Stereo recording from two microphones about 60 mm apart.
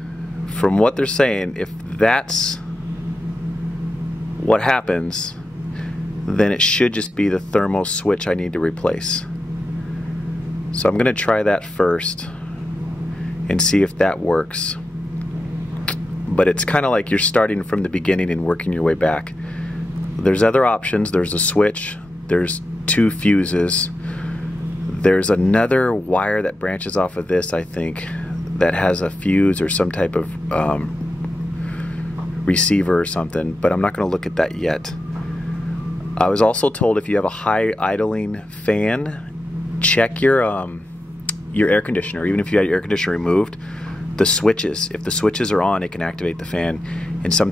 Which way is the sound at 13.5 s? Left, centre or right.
Centre.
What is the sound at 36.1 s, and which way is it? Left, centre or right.
Speech, centre.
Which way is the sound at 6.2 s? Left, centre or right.
Centre.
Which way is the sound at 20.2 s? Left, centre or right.
Centre.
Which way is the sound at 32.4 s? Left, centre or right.
Centre.